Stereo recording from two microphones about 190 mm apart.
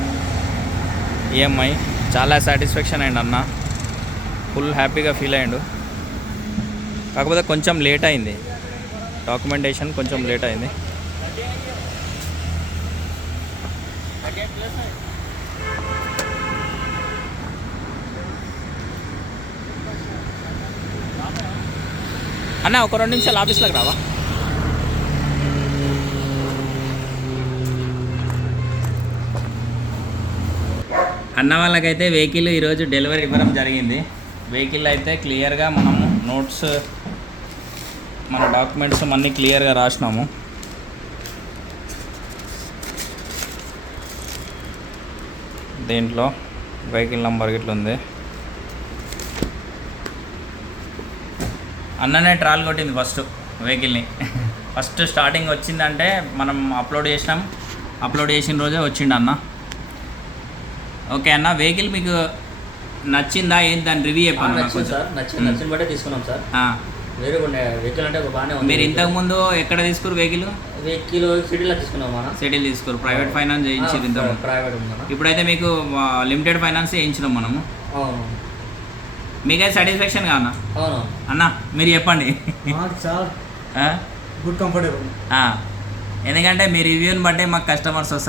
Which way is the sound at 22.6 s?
Centre (ahead or behind).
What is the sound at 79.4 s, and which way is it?
A man's voice, 5° left (ahead or behind).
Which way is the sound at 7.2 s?
10° right (ahead or behind).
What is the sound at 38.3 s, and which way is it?
Speech, 45° right (ahead or behind).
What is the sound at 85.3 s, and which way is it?
A man's voice, 10° right (ahead or behind).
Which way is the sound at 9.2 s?
5° right (ahead or behind).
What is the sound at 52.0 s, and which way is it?
A man's voice, 25° right (ahead or behind).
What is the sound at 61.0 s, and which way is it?
A man's voice, 5° left (ahead or behind).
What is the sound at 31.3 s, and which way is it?
A man's voice, centre (ahead or behind).